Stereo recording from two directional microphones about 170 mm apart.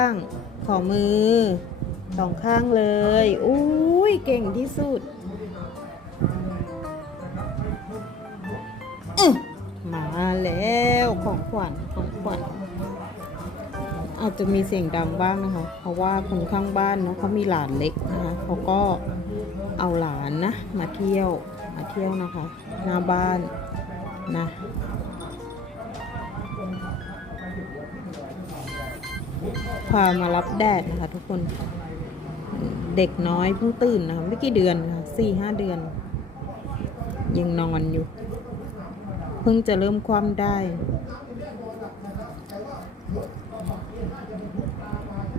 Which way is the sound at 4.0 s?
35° left (ahead or behind).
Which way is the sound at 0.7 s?
45° left (ahead or behind).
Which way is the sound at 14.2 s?
25° left (ahead or behind).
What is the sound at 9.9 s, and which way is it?
Speech, 15° left (ahead or behind).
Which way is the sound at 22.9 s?
30° left (ahead or behind).